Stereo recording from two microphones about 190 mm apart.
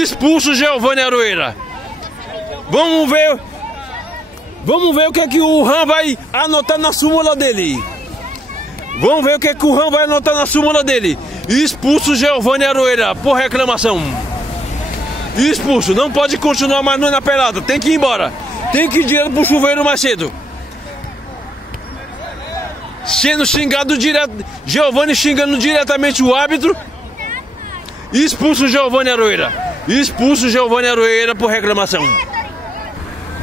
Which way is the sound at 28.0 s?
Centre (ahead or behind).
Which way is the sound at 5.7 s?
5° left (ahead or behind).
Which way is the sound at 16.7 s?
5° left (ahead or behind).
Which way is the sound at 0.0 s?
Centre (ahead or behind).